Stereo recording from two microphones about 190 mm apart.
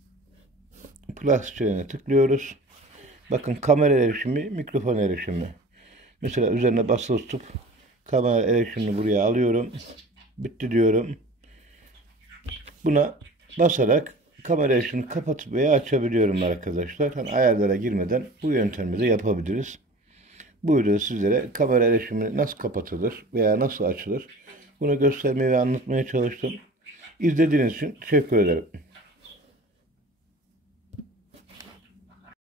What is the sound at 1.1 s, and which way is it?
Speech, 40° right (ahead or behind).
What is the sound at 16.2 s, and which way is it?
Speech, 45° right (ahead or behind).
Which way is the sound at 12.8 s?
45° right (ahead or behind).